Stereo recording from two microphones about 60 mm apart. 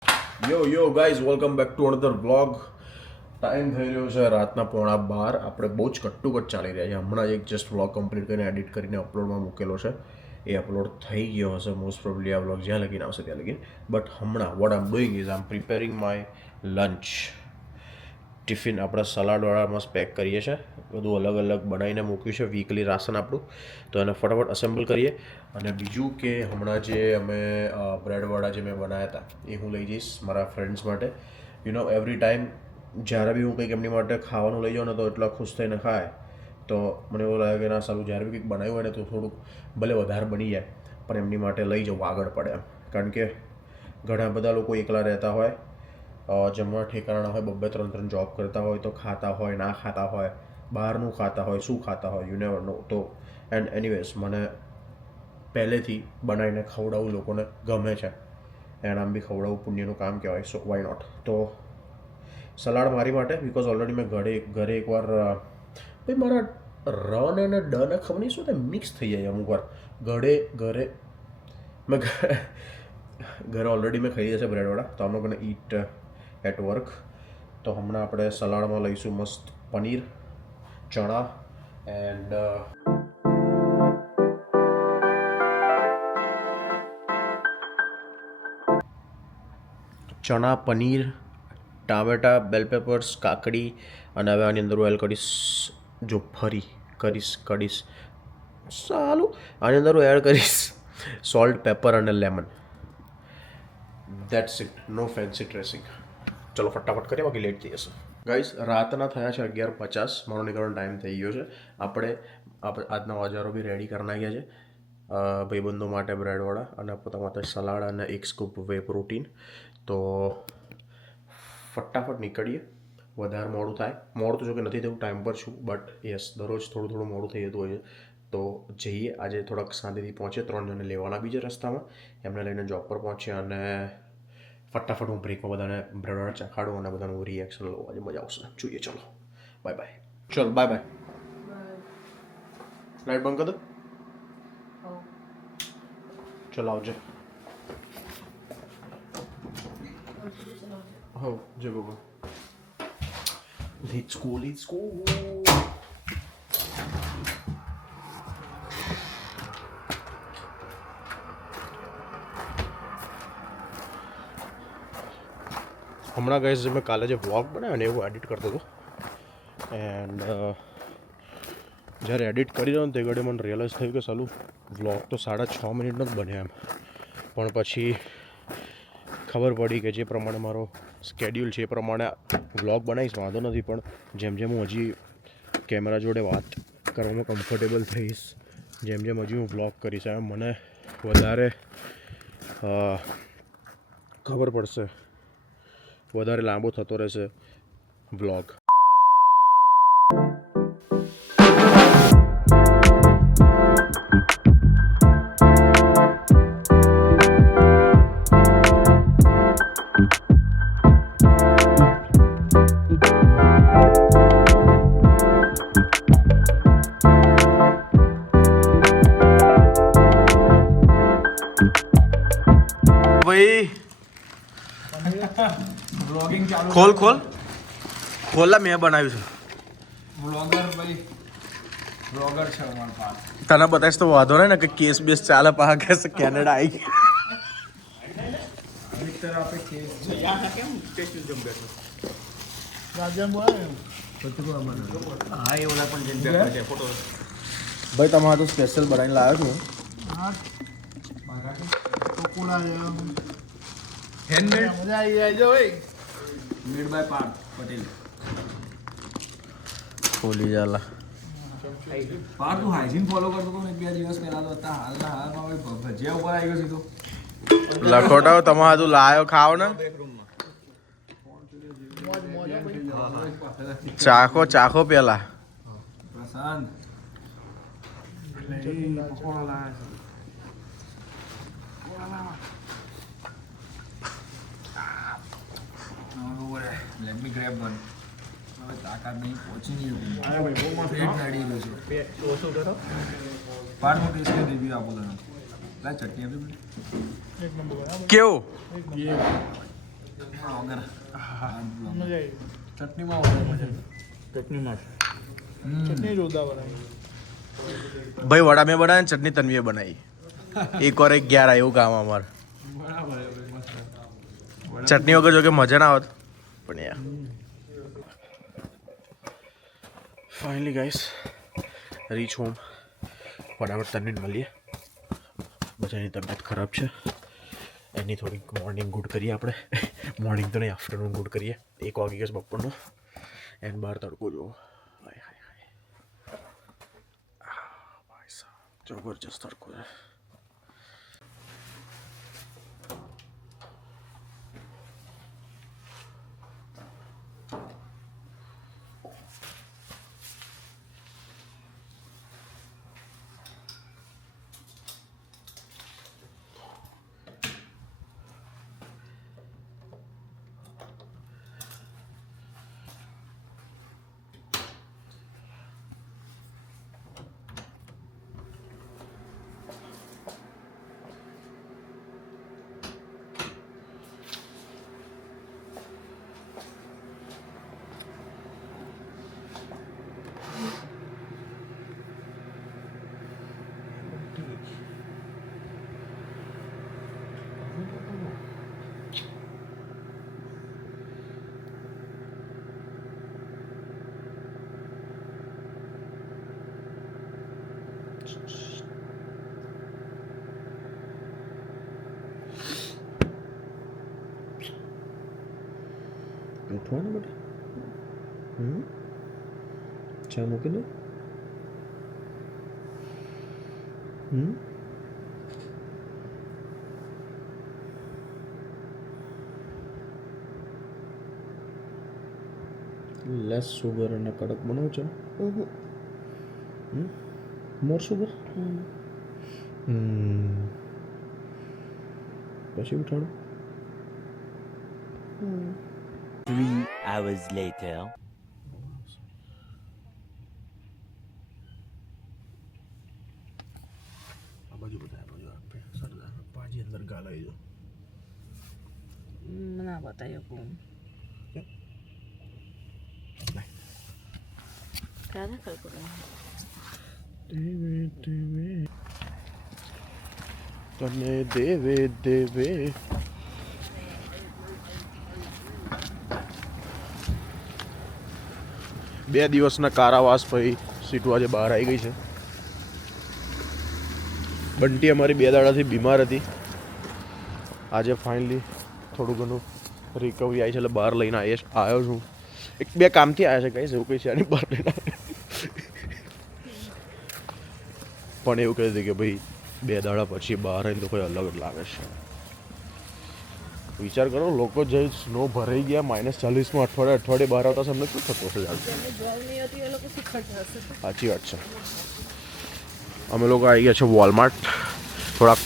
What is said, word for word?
યો યો guys, welcome back to another vlog. Time થઈ રહ્યો છે રાતના પોણા બાર. આપણે બહુ જ કટ્ટુકટ ચાલી રહ્યા છે. હમણાં એક જસ્ટ વ્લોગ કમ્પ્લીટ કરીને એડિટ કરીને અપલોડમાં મૂકેલો છે. એ અપલોડ થઈ ગયો હશે મોસ્ટ પ્રોબેબલી. આ વ્લોગ જ્યાં લગીને આવશે ત્યાં લગીને. બટ હમણાં what I am doing is I M preparing my lunch. Tiffin આપણે સલાડવાળા મસ્ત પેક કરીએ છીએ. બધું અલગ અલગ બનાવીને મૂક્યું છે વીકલી રાશન આપણું. તો એને ફટાફટ અસેમ્બલ કરીએ. અને બીજું કે હમણાં જે અમે બ્રેડવાળા જે મેં બનાવ્યા હતા એ હું લઈ જઈશ મારા ફ્રેન્ડ્સ માટે. યુ નો એવરી ટાઈમ જ્યારે બી હું કંઈક એમની માટે ખાવાનું લઈ જાઉં ને તો એટલા ખુશ થઈને ખાય. તો મને એવું લાગે કે ના સારું, જ્યારે બી કંઈક બનાવ્યું હોય ને તો થોડુંક ભલે વધારે બની જાય પણ એમની માટે લઈ જવું આગળ પડે એમ. કારણ કે ઘણા બધા લોકો એકલા રહેતા હોય, જમવા ઠેકાણા હોય, બબ્બે ત્રણ ત્રણ જોબ કરતા હોય, તો ખાતા હોય ના ખાતા હોય, બહારનું ખાતા હોય, શું ખાતા હોય, યુ નેવર નો. તો એન્ડ એનીવેઝ મને પહેલેથી બનાવીને ખવડાવવું લોકોને ગમે છે. એન્ડ આમ બી ખવડાવવું પુણ્યનું કામ કહેવાય. સો વાય નોટ. તો સલાડ મારી માટે, બિકોઝ ઓલરેડી મેં ઘરે ઘરે એકવાર ભાઈ મારા રન અને ડને ખબર નહીં શું થાય મિક્સ થઈ જાય અમુક વાર. ઘરે ઘરે મેં ઘરે ઓલરેડી મેં ખાઈ જશે બ્રેડવાળા. તો આમ લોકોને ઈટ એટ વર્ક. તો હમણાં આપણે સલાડમાં લઈશું મસ્ત પનીર, ચણા એન્ડ ચણા, પનીર, ટામેટાં, બેલ પેપર્સ, કાકડી અને હવે આની અંદર ઓઇલ કરીશ. જો ફરી કરીશ કરીશ સારું આની અંદર હું એડ કરીશ સોલ્ટ, પેપર અને lemon. That's it. No fancy dressing. ચલો ફટાફટ કરીએ, બાકી લેટ થઈ જશે. ગાઈઝ, રાતના થયા છે અગિયાર પચાસ. મારો નીકળવાનો ટાઈમ થઈ ગયો છે. આપણે આપણે આજના ઓજારો બી રેડી કરી નાખ્યા છે ભાઈબંધો માટે બ્રેડવાળા અને પોતા માટે સલાડ અને એક સ્કૂપ વે પ્રોટીન. તો ફટાફટ નીકળીએ. વધારે મોડું થાય, મોડું તો જો કે નથી થયું, ટાઈમ પર છું. બટ યસ, દરરોજ થોડું થોડું મોડું થઈ જતું હોય છે. તો જઈએ. આજે થોડાક શાંતિથી પહોંચીએ. ત્રણ જણને લેવાના બીજે રસ્તામાં, એમને લઈને જોબ પર પહોંચીએ અને ફટાફટ હું બ્રેકમાં બધાને બ્રેડવાળા ચાખાડું અને બધાનું રિએક્શન લઉં. આજે મજા આવશે. જોઈએ. ચલો બાય બાય. ચલો બાય બાય. લાઈટ બંધ કરી દો. ચલો આવજો. હો જય બાબા. Let's go, let's go. હમણાં ગાઈઝ મેં કાલે જે વ્લોગ બનાવ્યો ને એવું એડિટ કરતો હતો. એન્ડ જ્યારે એડિટ કરી રહ્યો ને તે ઘડી મને રિયલાઇઝ થયું કે સાલું વ્લોગ તો સાડા છ મિનિટનો જ બન્યો એમ. પણ પછી ખબર પડી કે જે પ્રમાણે મારો સ્કેડ્યુલ છે એ પ્રમાણે વ્લોગ બનાવીશ, વાંધો નથી. પણ જેમ જેમ હું હજી કેમેરા જોડે વાત કરવામાં કમ્ફર્ટેબલ થઈશ, જેમ જેમ હજી હું વ્લોગ કરીશ, એમ મને વધારે ખબર પડશે, વધારે લાંબો થતો રહેશે વ્લોગ. ખોલ ખોલ ખોલા. મેં બનાવ્યું છે વ્લોગર ભાઈ, વ્લોગર છે અમારા પાસે. તને બતાવીશ તો વાંધો નહીં ને કે કેસ બેસ ચાલે પા કે કેનેડા આવી ગયા. ભાઈ તમારે તો સ્પેશિયલ બનાવીને લાવ્યો છું. હેન્ડમેડ મજા આવી જાય જો ભાઈ. Made by Parth Patel. ખોલી जाला પાર્થ તું હાઇજીન ફોલો કરતો તો એક બે દિવસ પહેલા તો હતા. હાલના હાલમાં હવે ભજીયા ઉપર આવી ગયો સીધો. લખોટાઓ તમારે તું લાયો ખાવ ને. ચાખો ચાખો પેલા પ્રશાંત Let me grab one. તાકાત નહીં પહોંચી નહીં પેટ કાઢી ગયો છે પેટ ઓછું કરો પાનનો ટેસ્ટ રિવ્યુ આપો તને લા ચટણી આપી મને એક નંબર કેવું હા વગર હા મજા આવી ચટણીમાં વધારે મજા ચટણીમાં ચટણી જોરદાર બનાવી ભાઈ વડા મેં બનાવી ચટણી તન્વીએ બનાવી એક और एक ग्यारह એવું કામ અમાર બરાબર મસ્ત ચટણી વગર જો કે મજા ના આવત પણ યાર फाइनली गाइस रीच होम फटाफट तन्वीन મળીએ બધાની તબિયત ખરાબ છે એની થોડીક મોર્નિંગ ગુડ કરીએ આપણે મોર્નિંગ તો નહીં આફ્ટરનૂન ગુડ કરીએ એક વાગી ગયો બપોરનો એન બહાર તડકો જો હાય હાય હાય ભાઈ સાહેબ જબરજસ્ત તડકો છે ઉઠવાનું બેટા હમ ચા મૂકી દો હમ લેસ સુગર અને કડક બનાવો છો હમ મોર સુગર હમ પછી ઉઠાડો હમ Three hours later. આ બાજુ બતાય બાજુ આપે સરદાર પાજી અંદર ગાલાઈ દો ના બતાયો કોણ કાના કલ કરો દેવે દેવે તને દેવે દેવે બે દિવસના કારાવાસ પછી સીટુ આજે બહાર આવી ગઈ છે બંટી અમારી બે દાડાથી બીમાર હતી આજે ફાઇનલી થોડું ઘણું રિકવરી આવી છે એટલે બહાર લઈને આવીએ આવ્યો છું એક બે કામથી આવ્યા છે કહીશ એવું કંઈ છે આની બહાર લઈને પણ એવું કહી દીધું કે ભાઈ બે દાડા પછી બહાર આવીને તો કોઈ અલગ જ લાગે છે વિચાર કરો લોકો જે સ્નો ભરાઈ ગયા માઇનસ ચાલીસમાં અઠવાડિયે અઠવાડિયે બહાર આવતા અમને શું થતું હશે સાચી વાત છે અમે લોકો આવી ગયા છે વોલમાર્ટ થોડા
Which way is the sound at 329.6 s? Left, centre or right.
Centre.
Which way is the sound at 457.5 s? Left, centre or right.
Left.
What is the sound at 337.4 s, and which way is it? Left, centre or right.
Whispering, centre.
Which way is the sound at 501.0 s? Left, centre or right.
Centre.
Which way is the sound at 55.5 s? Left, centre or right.
Centre.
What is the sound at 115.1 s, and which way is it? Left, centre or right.
Speech, centre.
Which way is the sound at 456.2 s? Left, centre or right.
Centre.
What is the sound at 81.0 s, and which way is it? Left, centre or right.
Speech, centre.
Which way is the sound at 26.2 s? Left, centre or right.
Centre.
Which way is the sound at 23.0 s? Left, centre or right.
Centre.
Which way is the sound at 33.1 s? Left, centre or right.
Centre.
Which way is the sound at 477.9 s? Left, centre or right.
Centre.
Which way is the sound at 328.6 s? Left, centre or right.
Centre.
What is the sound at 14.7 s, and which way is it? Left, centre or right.
Speech, left.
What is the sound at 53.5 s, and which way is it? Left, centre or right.
Speech, centre.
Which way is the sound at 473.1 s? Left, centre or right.
Left.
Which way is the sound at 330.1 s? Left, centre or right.
Centre.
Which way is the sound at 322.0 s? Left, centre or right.
Centre.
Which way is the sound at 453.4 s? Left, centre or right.
Left.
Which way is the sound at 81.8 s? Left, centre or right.
Right.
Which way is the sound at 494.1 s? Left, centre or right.
Centre.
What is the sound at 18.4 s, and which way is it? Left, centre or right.
Speech, centre.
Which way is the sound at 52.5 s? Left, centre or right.
Centre.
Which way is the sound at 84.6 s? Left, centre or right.
Left.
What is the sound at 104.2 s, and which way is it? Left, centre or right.
Speech, centre.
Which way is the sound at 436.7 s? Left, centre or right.
Centre.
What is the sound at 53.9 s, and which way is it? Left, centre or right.
Speech, centre.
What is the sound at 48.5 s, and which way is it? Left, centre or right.
Speech, centre.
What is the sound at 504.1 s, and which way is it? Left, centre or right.
Speech, centre.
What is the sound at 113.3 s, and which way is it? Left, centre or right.
Speech, right.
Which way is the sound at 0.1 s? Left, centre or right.
Centre.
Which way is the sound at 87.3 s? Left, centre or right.
Left.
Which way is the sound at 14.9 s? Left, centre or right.
Centre.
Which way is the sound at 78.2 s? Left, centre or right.
Centre.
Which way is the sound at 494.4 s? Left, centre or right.
Centre.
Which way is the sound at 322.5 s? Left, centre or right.
Centre.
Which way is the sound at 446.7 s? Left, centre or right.
Left.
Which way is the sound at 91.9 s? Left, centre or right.
Centre.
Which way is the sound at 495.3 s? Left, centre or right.
Right.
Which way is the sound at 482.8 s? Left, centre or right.
Centre.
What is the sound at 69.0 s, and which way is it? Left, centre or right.
Speech, centre.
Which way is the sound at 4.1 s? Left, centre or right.
Centre.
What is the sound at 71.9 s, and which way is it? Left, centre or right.
Speech, centre.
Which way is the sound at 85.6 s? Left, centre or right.
Right.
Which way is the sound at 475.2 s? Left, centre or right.
Centre.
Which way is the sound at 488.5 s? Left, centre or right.
Centre.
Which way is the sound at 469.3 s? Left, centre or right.
Centre.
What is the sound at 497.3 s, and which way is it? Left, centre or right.
Speech, right.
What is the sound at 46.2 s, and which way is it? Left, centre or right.
Speech, centre.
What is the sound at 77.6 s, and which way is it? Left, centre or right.
Speech, centre.